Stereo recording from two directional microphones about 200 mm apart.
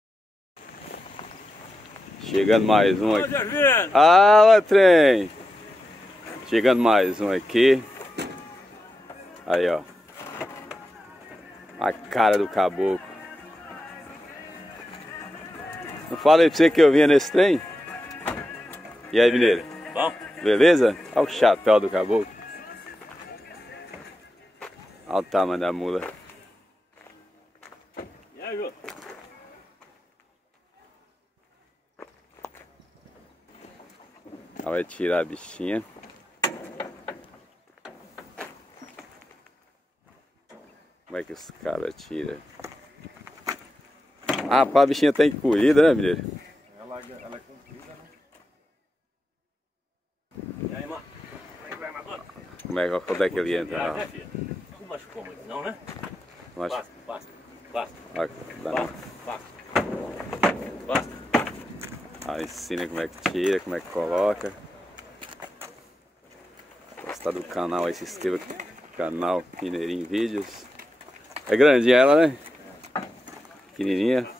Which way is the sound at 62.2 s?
Centre (ahead or behind).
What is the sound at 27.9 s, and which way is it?
Vehicle, 50° left (ahead or behind).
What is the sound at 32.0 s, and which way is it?
Walk, 10° left (ahead or behind).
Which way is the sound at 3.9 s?
Centre (ahead or behind).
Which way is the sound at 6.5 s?
Centre (ahead or behind).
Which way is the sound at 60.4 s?
Centre (ahead or behind).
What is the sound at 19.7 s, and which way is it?
Music, centre (ahead or behind).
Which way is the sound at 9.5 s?
Centre (ahead or behind).